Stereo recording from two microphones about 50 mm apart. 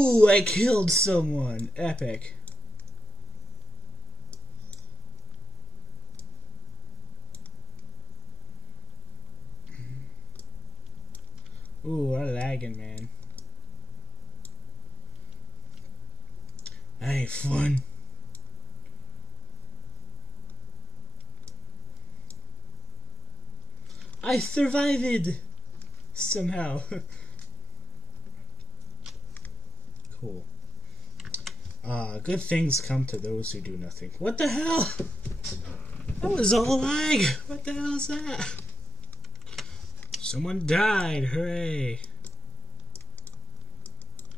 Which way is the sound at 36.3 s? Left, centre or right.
Centre.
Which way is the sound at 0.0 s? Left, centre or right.
Centre.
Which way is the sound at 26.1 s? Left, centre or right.
Left.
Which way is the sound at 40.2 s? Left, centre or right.
Centre.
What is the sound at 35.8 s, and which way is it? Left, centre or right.
Vehicle, left.